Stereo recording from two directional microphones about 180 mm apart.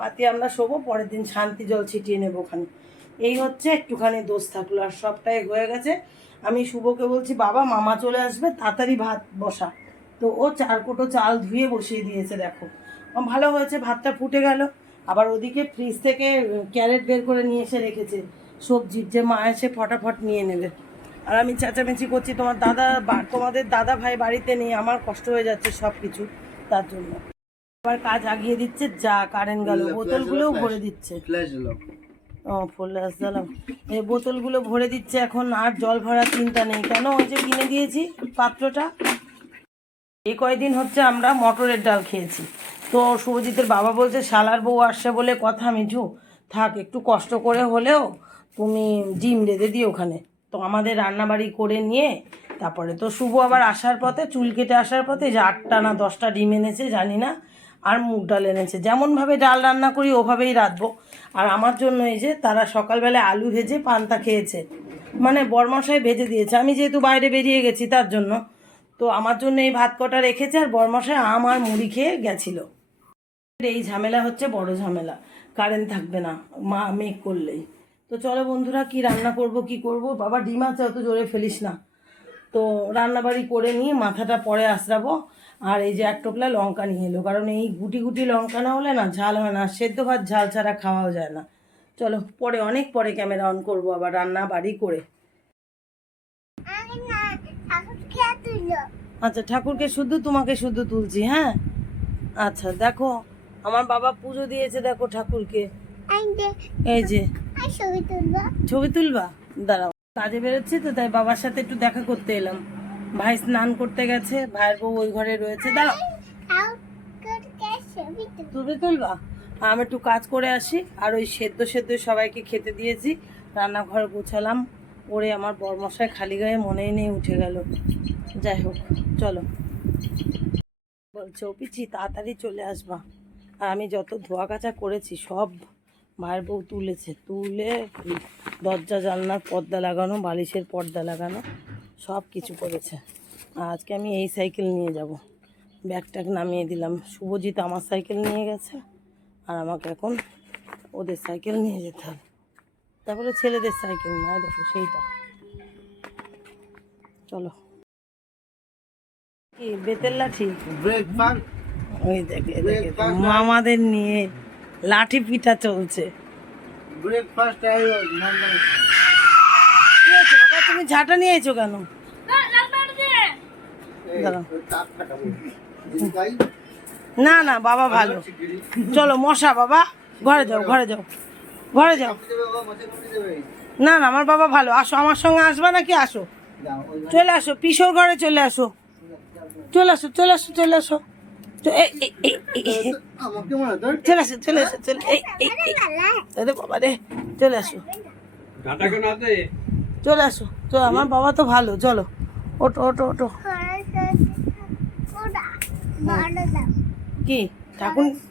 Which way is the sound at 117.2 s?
5° right (ahead or behind).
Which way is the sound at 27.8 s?
10° left (ahead or behind).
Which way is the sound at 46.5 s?
Centre (ahead or behind).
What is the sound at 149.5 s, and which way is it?
Speech, 5° right (ahead or behind).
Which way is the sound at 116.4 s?
15° right (ahead or behind).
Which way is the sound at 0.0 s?
10° left (ahead or behind).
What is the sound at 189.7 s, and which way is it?
Speech, 30° right (ahead or behind).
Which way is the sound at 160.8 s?
25° left (ahead or behind).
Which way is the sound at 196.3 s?
5° right (ahead or behind).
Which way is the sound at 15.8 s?
30° right (ahead or behind).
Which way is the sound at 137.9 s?
20° right (ahead or behind).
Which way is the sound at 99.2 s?
5° left (ahead or behind).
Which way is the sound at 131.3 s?
Centre (ahead or behind).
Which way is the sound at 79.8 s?
25° left (ahead or behind).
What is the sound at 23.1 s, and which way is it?
A woman's voice, 5° left (ahead or behind).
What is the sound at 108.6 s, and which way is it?
Speech, 5° left (ahead or behind).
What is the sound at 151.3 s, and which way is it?
Speech, centre (ahead or behind).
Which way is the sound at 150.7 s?
5° left (ahead or behind).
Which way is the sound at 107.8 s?
20° right (ahead or behind).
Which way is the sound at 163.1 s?
Centre (ahead or behind).